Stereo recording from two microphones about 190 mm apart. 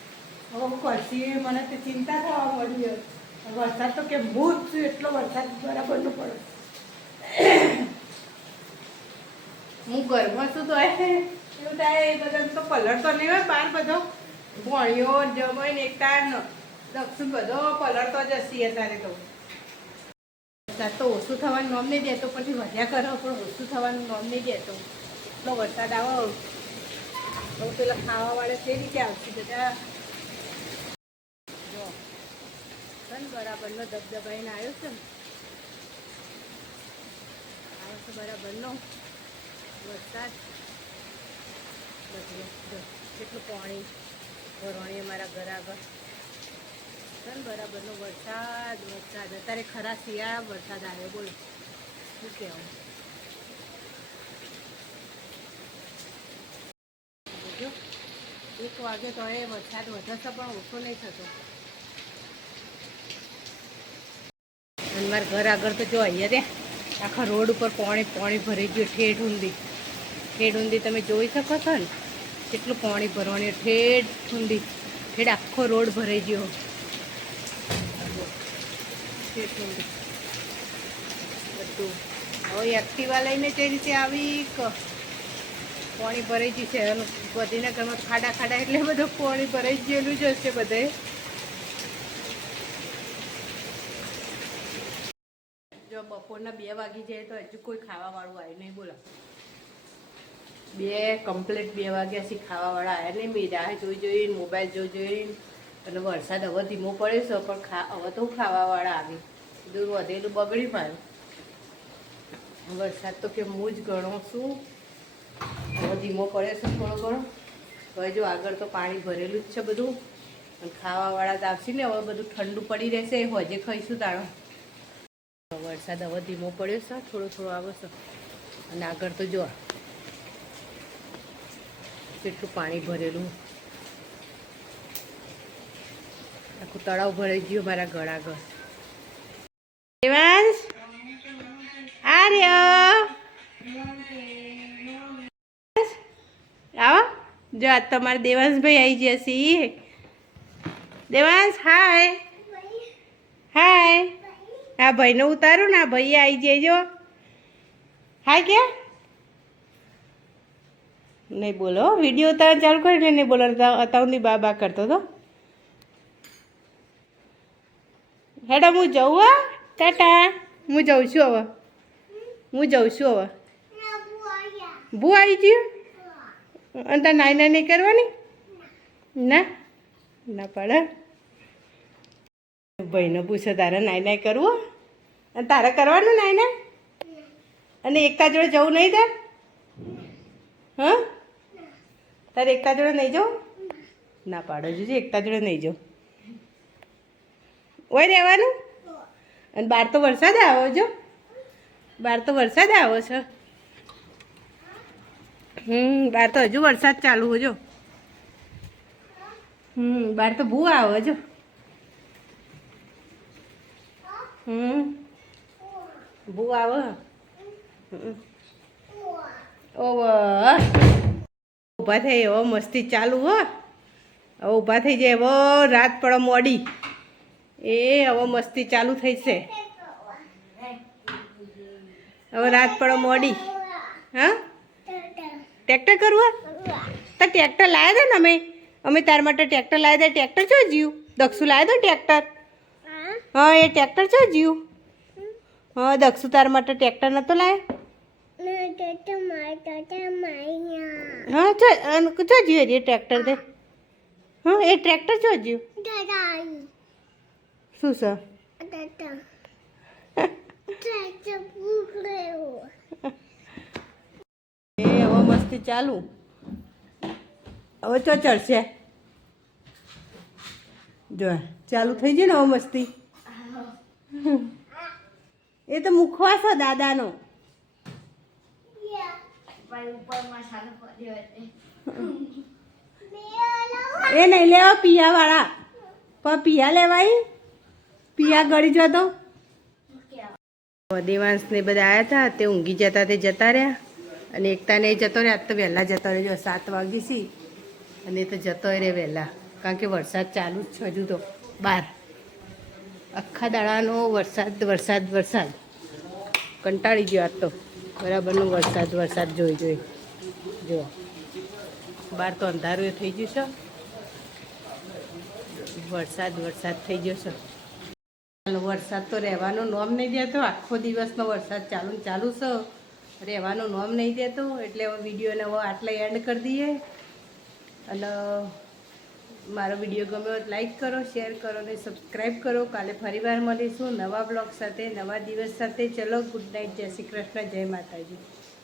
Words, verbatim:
પછી મને તો ચિંતા થવા મળી. વરસાદ તો કેમ બહુ જ એટલો વરસાદ બરાબર ન પડે. હું ઘરમાં શું તો એવું થાય એ બધા તો કલર તો નહીં હોય બહાર બધો ભણ્યો જમાઈ ને એકતા દક્ષિણ બધો કલર તો જશે અત્યારે તો. વરસાદ તો ઓછું થવાનું નોમ નહીં દેતો, પછી વધ્યા કરો પણ ઓછું થવાનું નોમ નહીં દેતો. એટલો વરસાદ આવો તો પેલા ખાવાવાળા તે રીતે આવશે બધા. જો બરાબરનો દબદબાઈને આવ્યો છે ને, આવ્યો છે બરાબરનો વરસાદ. બધું કેટલું પાણી ભરવાણી અમારા ઘર આગળ છે ને. બરાબરનો વરસાદ વરસાદ અત્યારે ખરા શિયાળા વરસાદ આવ્યો. બોલ શું કહેવું. એક વાગે તો એ વરસાદ વધે છે પણ ઓછો નહીં થતો. અને મારા ઘર આગળ તો જો અહીંયા ત્યાં આખા રોડ ઉપર પાણી પાણી ભરી ગયું. ઠેઠ ઊંધી ઠેઠ ઊંધી તમે જોઈ શકો છો ને કેટલું પાણી ભરવાનું. ઠેઠ ઊંધી ઠેઠ આખો રોડ ભરાઈ ગયો. ઠેઠ ઊંધી બધું. હવે એક્ટિવા લઈને તે રીતે આવી પાણી ભરાઈ ગયું છે. બધીના ઘરમાં ખાડા ખાડા એટલે બધું પાણી ભરાઈ ગયેલું જ હશે બધે. જો બપોરના બે વાગી જાય તો હજુ કોઈ ખાવા વાળું આવ્યું નહીં. બોલો બે કમ્પ્લીટ બે વાગ્યા થી ખાવા વાળા આવ્યા નહીં. મેં રાહ જોઈ જોઈને મોબાઈલ જોઈ જોઈને અને વરસાદ હવે ધીમો પડે છે પણ ખા હવે તો ખાવા વાળા આવી. દૂર વધેલું બગડી મારું. વરસાદ તો કે હું જ ગણો છું. હવે ધીમો પડે છે થોડો ઘણો. હવે જો આગળ તો પાણી ભરેલું જ છે બધું. અને ખાવાવાળા જ આવશે ને. હવે બધું ઠંડુ પડી રહેશે. હોજે ખાઈશું તાણો. વરસાદ હવે ધીમો પડ્યો છે થોડો થોડો આવે છે. અને આગળ તો જો કેટલું પાણી ભરેલું. આખું તળાવ ભરાઈ ગયું મારા ઘર આગળ. દેવાંશ આર્ય આવો જો આજ તમારે દેવાંશભાઈ આવી જશે. દેવાંશ હાય હાય. આ ભાઈને ઉતારું ને આ ભાઈ આવી જજો. હાય કે નહીં બોલો. વિડીયો ઉતાર ચાલુ કરીને નહીં બોલો. અતાઉની બા બા કરતો હતો. હેડો હું જઉં. હા ટાટા હું જઉં છું હવે. હું જઉં છું હવે. ભૂ આવી ગયું અને તાર નાઈ નાઈ નહીં કરવાની ના ના પડે. ભાઈને પૂછો તારે નાઈ નાઈ કરવું. અને તારે કરવાનું ને એને અને એકા જોડે જવું નહીં તાર હા તારે એકા જોડે નહીં જવું ના પાડો જોજે એકતા જોડે નહીં જવું ઓય રહેવાનું અને બહાર તો વરસાદ આવો જો બહાર તો વરસાદ આવો છે હમ બહાર તો હજુ વરસાદ ચાલુ હોજો હમ બહાર તો બહુ આવે જો હમ બહુ આવે ઓવ ઊભા થઈ એવો મસ્તી ચાલુ હો હવે ઊભા થઈ જાય એવો રાત પડે મોડી એ હવે મસ્તી ચાલુ થઈ છે હવે રાત પડે મોડી હા ટ્રેક્ટર કરવું તો ટ્રેક્ટર લાવ્યા હતા ને અમે અમે તાર માટે ટ્રેક્ટર લાવ્યા હતા ટ્રેક્ટર ચો જીવ દક્ષુ લાવ્યો હતો ટ્રેક્ટર હા એ ટ્રેક્ટર ચો જીવ હા દક્ષુ તાર માટે ટ્રેક્ટર નહોતો લાવ્યો હા ચો ચો જીવ એ ટ્રેક્ટર દે હા એ ટ્રેક્ટર ચો જીવ શું સર એ હવે મસ્તી ચાલુ હવે તો ચડશે જો ચાલુ થઈ જાય ને હવે મસ્તી એ તો મુખવાસ હો દાદાનો એ નહીં લેવા પિયા વાળા પણ પિયા લેવાય પિયા ગળી જતો દેવાંશ ને બધા આવ્યા હતા તે ઊંઘી જતા તે જતા રહ્યા અને એકતા ને જતો રહ્યા તો વહેલા જતો રહ્યો સાત વાગી સી અને તો જતો રહે વહેલા કારણ કે વરસાદ ચાલુ જ છે હજુ તો બહાર આખા દાડાનો વરસાદ વરસાદ વરસાદ કંટાળી ગયો આજ તો બરાબરનો વરસાદ વરસાદ જોઈ જોઈ જો બહાર તો અંધારું થઈ ગયું છે વરસાદ વરસાદ થઈ ગયો છે વરસાદ તો રહેવાનો નોમ નહીં દેતો આખો દિવસનો વરસાદ ચાલુ ચાલુ છે રહેવાનો નોમ નહીં દેતો એટલે હવે વિડીયોને હવે આટલે એન્ડ કરી દઈએ અને મારો વિડીયો ગમ્યો તો લાઈક કરો શેર કરો અને સબસ્ક્રાઈબ કરો કાલે ફરીવાર મળીશું નવા બ્લોગ સાથે નવા દિવસ સાથે ચલો ગુડ નાઇટ જય શ્રી કૃષ્ણ જય માતાજી.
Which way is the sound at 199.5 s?
10° right (ahead or behind).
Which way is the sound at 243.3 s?
Centre (ahead or behind).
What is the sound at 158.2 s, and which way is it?
Speech, centre (ahead or behind).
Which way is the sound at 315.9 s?
Centre (ahead or behind).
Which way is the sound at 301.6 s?
Centre (ahead or behind).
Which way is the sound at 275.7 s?
10° left (ahead or behind).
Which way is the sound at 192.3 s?
5° right (ahead or behind).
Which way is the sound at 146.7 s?
Centre (ahead or behind).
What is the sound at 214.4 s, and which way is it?
A woman's voice, 5° right (ahead or behind).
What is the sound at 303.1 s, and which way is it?
A woman's voice, 5° right (ahead or behind).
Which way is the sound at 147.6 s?
Centre (ahead or behind).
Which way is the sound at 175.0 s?
Centre (ahead or behind).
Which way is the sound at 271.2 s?
10° left (ahead or behind).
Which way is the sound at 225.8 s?
5° right (ahead or behind).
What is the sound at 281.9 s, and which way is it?
Speech, 10° left (ahead or behind).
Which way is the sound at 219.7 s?
5° right (ahead or behind).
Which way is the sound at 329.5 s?
Centre (ahead or behind).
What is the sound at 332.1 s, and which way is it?
A woman's voice, centre (ahead or behind).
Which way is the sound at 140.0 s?
Centre (ahead or behind).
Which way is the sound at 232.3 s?
5° right (ahead or behind).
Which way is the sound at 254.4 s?
5° left (ahead or behind).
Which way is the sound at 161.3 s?
Centre (ahead or behind).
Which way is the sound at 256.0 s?
15° left (ahead or behind).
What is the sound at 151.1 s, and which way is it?
A woman's voice, 5° right (ahead or behind).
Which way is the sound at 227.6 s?
5° right (ahead or behind).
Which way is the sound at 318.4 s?
Centre (ahead or behind).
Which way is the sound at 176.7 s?
Centre (ahead or behind).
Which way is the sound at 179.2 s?
Centre (ahead or behind).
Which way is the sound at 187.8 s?
5° right (ahead or behind).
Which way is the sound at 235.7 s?
Centre (ahead or behind).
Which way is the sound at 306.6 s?
5° right (ahead or behind).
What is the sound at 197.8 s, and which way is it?
Speech, centre (ahead or behind).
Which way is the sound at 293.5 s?
10° left (ahead or behind).